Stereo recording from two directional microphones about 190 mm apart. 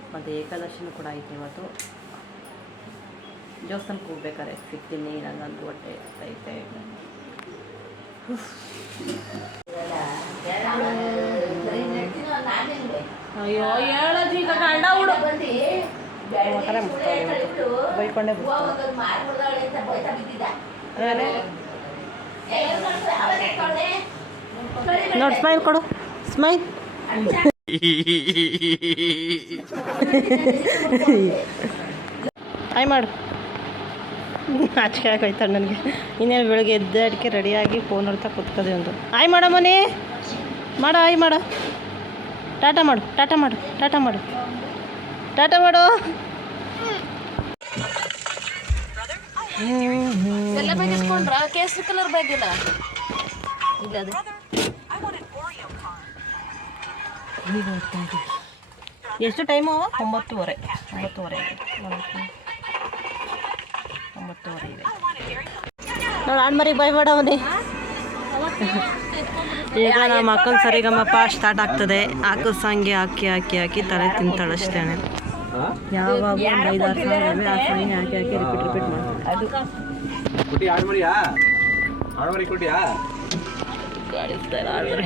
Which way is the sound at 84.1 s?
5° left (ahead or behind).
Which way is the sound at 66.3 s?
20° left (ahead or behind).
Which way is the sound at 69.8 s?
5° right (ahead or behind).